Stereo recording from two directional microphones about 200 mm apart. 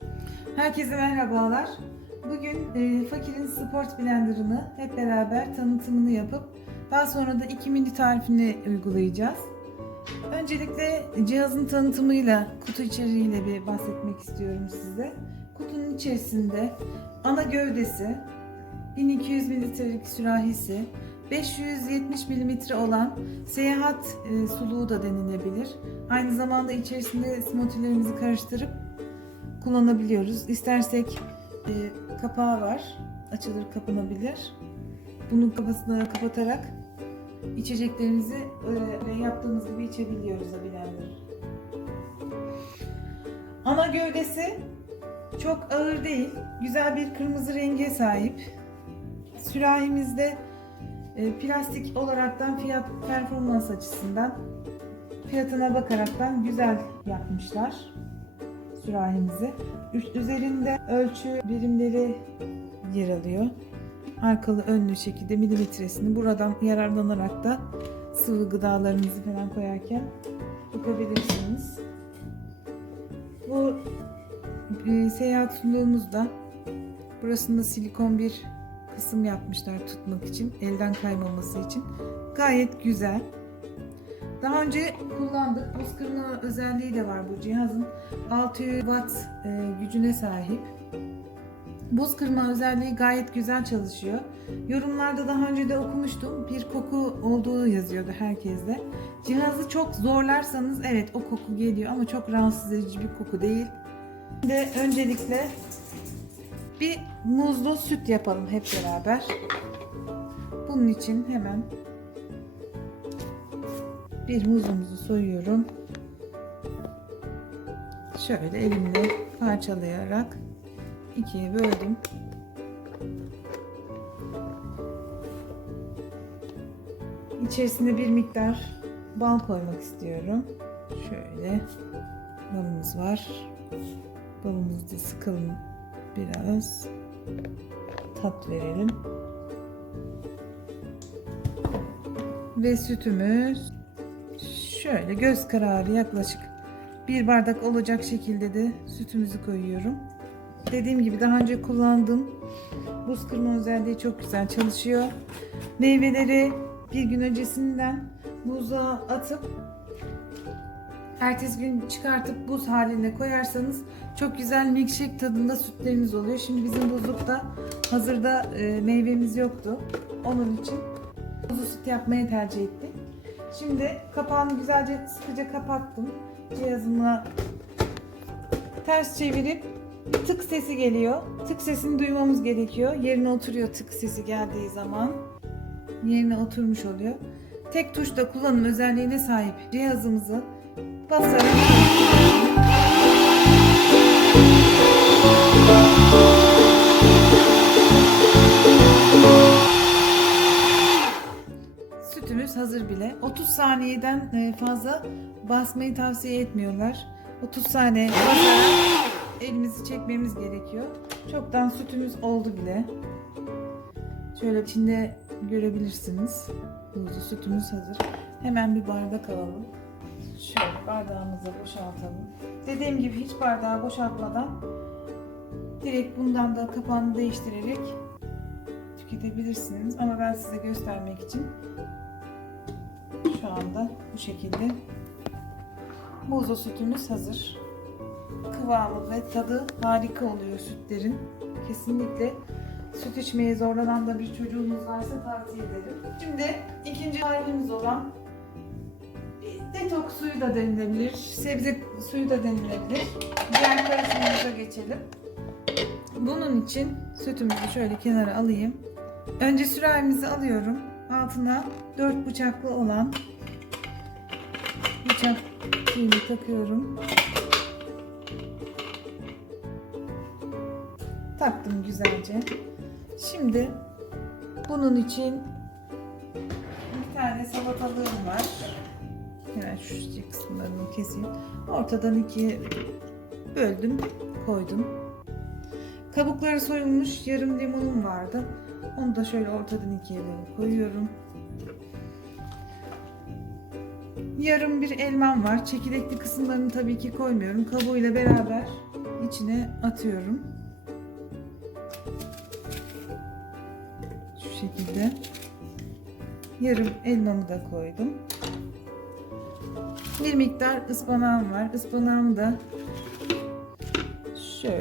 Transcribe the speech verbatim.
Herkese merhabalar. Bugün e, Fakir'in Sport Blender'ını hep beraber tanıtımını yapıp daha sonra da iki mini tarifini uygulayacağız. Öncelikle cihazın tanıtımıyla, kutu içeriğiyle bir bahsetmek istiyorum size. Kutunun içerisinde ana gövdesi, bin iki yüz mililitrelik sürahisi, beş yüz yetmiş milimetre olan seyahat e, suluğu da denilebilir. Aynı zamanda içerisinde smoothie'lerimizi karıştırıp kullanabiliyoruz. İstersek e, kapağı var, açılır kapanabilir. Bunun kapasını kapatarak içeceklerimizi e, yaptığımız gibi içebiliyoruz blender'ı. Ana gövdesi çok ağır değil, güzel bir kırmızı renge sahip. Sürahimizde e, plastik olaraktan fiyat performans açısından fiyatına bakaraktan güzel yapmışlar sürahimizi. Üzerinde ölçü birimleri yer alıyor. Arkalı önlü şekilde milimetresini buradan yararlanarak da sıvı gıdalarınızı falan koyarken yapabilirsiniz. Bu e, seyahat suluğumuzda burasında silikon bir kısım yapmışlar tutmak için, elden kaymaması için. Gayet güzel. Daha önce kullandık. Buz kırma özelliği de var bu cihazın. altı yüz watt e, gücüne sahip. Buz kırma özelliği gayet güzel çalışıyor. Yorumlarda daha önce de okumuştum. Bir koku olduğu yazıyordu herkeste. Cihazı çok zorlarsanız evet o koku geliyor ama çok rahatsız edici bir koku değil. Şimdi öncelikle bir muzlu süt yapalım hep beraber. Bunun için hemen bir muzumuzu soyuyorum. Şöyle elimle parçalayarak ikiye böldüm. İçerisine bir miktar bal koymak istiyorum. Şöyle balımız var. Balımızı da sıkalım biraz. Tat verelim. Ve sütümüz şöyle göz kararı yaklaşık bir bardak olacak şekilde de sütümüzü koyuyorum. Dediğim gibi daha önce kullandığım buz kırma özelliği çok güzel çalışıyor. Meyveleri bir gün öncesinden buzluğa atıp ertesi gün çıkartıp buz haline koyarsanız çok güzel milkshake tadında sütleriniz oluyor. Şimdi bizim buzlukta hazırda e, meyvemiz yoktu. Onun için buzlu süt yapmayı tercih ettik. Şimdi kapağını güzelce sıkıca kapattım. Cihazımla ters çevirip tık sesi geliyor. Tık sesini duymamız gerekiyor. Yerine oturuyor tık sesi geldiği zaman. Yerine oturmuş oluyor. Tek tuşta kullanım özelliğine sahip cihazımızı basarak sütümüz hazır bile. otuz saniyeden fazla basmayı tavsiye etmiyorlar. otuz saniye basarak elimizi çekmemiz gerekiyor. Çoktan sütümüz oldu bile. Şöyle içinde görebilirsiniz. Buzlu sütümüz hazır. Hemen bir bardak alalım. Şöyle bardağımıza boşaltalım. Dediğim gibi hiç bardağı boşaltmadan direkt bundan da kapağını değiştirerek tüketebilirsiniz. Ama ben size göstermek için şu anda bu şekilde buzlu sütümüz hazır. Kıvamı ve tadı harika oluyor sütlerin. Kesinlikle süt içmeye zorlanan da bir çocuğunuz varsa tavsiye ederim. Şimdi ikinci tarifimiz olan detoks suyu da denilebilir, sebze suyu da denilebilir. Diğer karışımımıza geçelim. Bunun için sütümüzü şöyle kenara alayım. Önce sürahimizi alıyorum. Altına dört bıçaklı olan bıçak suyunu takıyorum. Taktım güzelce. Şimdi bunun için bir tane salatalığım var. Yani şu kısımlarını keseyim. Ortadan ikiye böldüm, koydum. Kabukları soyulmuş yarım limonum vardı. Onu da şöyle ortadan ikiye bölüp koyuyorum. Yarım bir elmam var. Çekirdekli kısımlarını tabii ki koymuyorum. Kabuğuyla beraber içine atıyorum. Şu şekilde. Yarım elmamı da koydum. Bir miktar ıspanağım var. Ispanağımı da şöyle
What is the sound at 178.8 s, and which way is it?
A woman's voice, 35° right (ahead or behind).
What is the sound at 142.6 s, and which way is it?
Speech, 50° right (ahead or behind).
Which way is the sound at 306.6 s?
50° right (ahead or behind).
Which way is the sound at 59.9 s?
35° right (ahead or behind).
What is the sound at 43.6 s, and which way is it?
Speech, 30° right (ahead or behind).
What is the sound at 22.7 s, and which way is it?
Speech, 45° right (ahead or behind).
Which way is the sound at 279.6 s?
45° right (ahead or behind).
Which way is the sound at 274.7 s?
20° right (ahead or behind).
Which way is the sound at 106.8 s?
45° right (ahead or behind).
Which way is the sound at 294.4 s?
50° right (ahead or behind).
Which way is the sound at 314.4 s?
30° right (ahead or behind).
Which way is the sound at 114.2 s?
45° right (ahead or behind).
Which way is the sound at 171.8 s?
40° right (ahead or behind).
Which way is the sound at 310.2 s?
45° right (ahead or behind).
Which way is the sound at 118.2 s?
50° right (ahead or behind).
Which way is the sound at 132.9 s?
45° right (ahead or behind).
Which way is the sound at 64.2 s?
45° right (ahead or behind).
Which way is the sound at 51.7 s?
40° right (ahead or behind).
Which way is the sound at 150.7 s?
45° right (ahead or behind).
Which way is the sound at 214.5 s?
50° right (ahead or behind).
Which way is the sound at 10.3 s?
40° right (ahead or behind).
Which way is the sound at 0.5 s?
50° right (ahead or behind).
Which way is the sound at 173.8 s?
35° right (ahead or behind).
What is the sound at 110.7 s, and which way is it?
Music, 45° right (ahead or behind).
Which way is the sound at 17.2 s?
50° right (ahead or behind).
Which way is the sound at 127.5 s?
35° right (ahead or behind).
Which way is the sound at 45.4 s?
45° right (ahead or behind).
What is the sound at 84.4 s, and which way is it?
Speech, 50° right (ahead or behind).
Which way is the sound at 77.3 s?
50° right (ahead or behind).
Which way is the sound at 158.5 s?
35° right (ahead or behind).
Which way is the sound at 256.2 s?
50° right (ahead or behind).